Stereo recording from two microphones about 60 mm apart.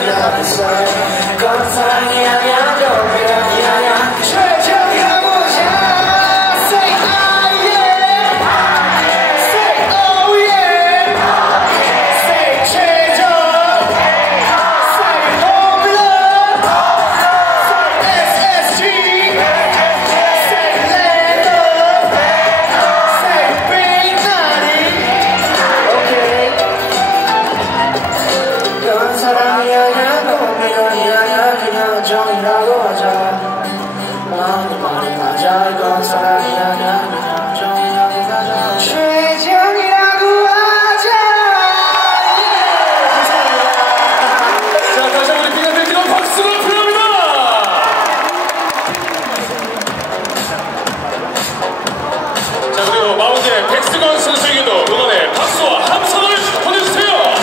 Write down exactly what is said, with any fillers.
정이라고 하자. 마음이 많이 가자. 이건 사랑이 아니야. 그냥 정이라고 가자. 최정이라고 하자. 예. 자, 다시 한번 그냥 뵙기로 박수로 부릅니다. 자, 그리고 마운드의 백승원 선수에게도 응원의 박수와 함성을 보내주세요.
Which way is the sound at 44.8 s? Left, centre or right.
Left.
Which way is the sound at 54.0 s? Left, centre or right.
Centre.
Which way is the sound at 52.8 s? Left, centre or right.
Left.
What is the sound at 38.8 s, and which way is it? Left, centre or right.
Music, left.